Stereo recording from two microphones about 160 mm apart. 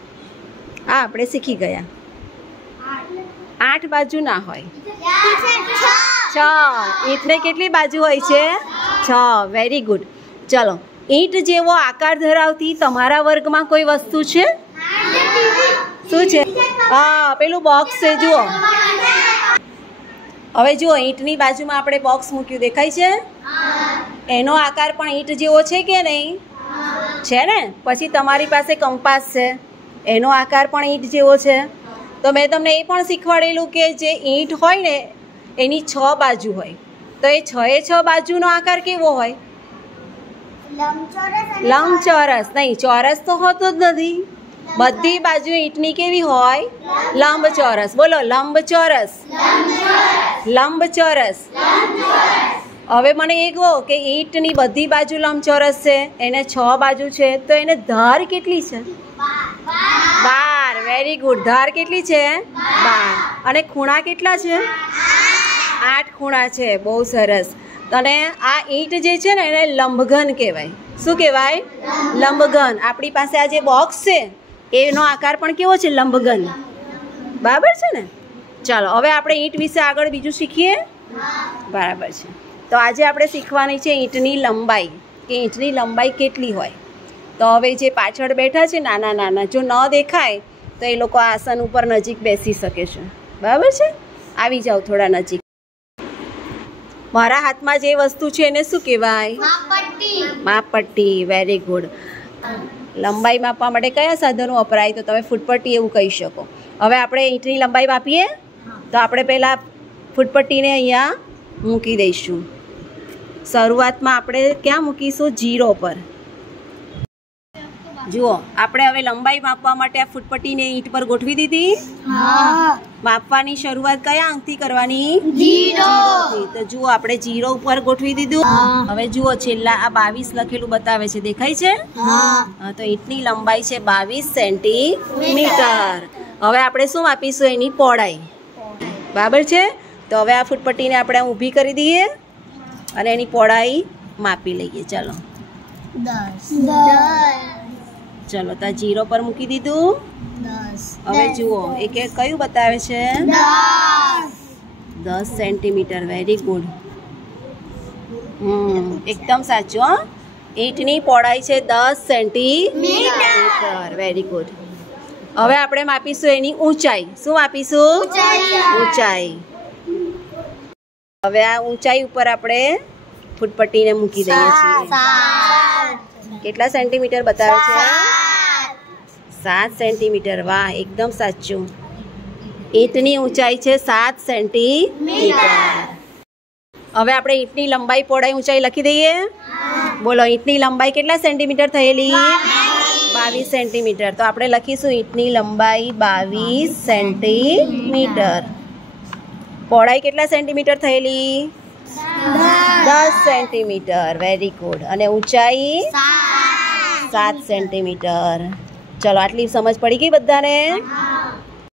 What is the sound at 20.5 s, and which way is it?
A woman's voice, centre (ahead or behind).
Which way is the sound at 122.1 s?
30° right (ahead or behind).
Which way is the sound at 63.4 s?
10° left (ahead or behind).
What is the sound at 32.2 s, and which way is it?
A woman's voice, centre (ahead or behind).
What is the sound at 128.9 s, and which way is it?
A woman's voice, 5° left (ahead or behind).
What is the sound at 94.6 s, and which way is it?
A woman's voice, 5° right (ahead or behind).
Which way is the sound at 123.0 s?
10° left (ahead or behind).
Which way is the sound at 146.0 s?
90° right.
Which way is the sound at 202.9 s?
Centre (ahead or behind).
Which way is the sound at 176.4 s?
Centre (ahead or behind).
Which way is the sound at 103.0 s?
5° right (ahead or behind).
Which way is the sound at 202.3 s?
55° right (ahead or behind).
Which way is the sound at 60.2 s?
Centre (ahead or behind).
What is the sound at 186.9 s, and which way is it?
A woman's voice, 5° left (ahead or behind).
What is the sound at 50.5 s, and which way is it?
A woman's voice, 10° left (ahead or behind).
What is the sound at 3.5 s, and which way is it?
A woman's voice, 5° left (ahead or behind).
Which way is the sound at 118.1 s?
10° left (ahead or behind).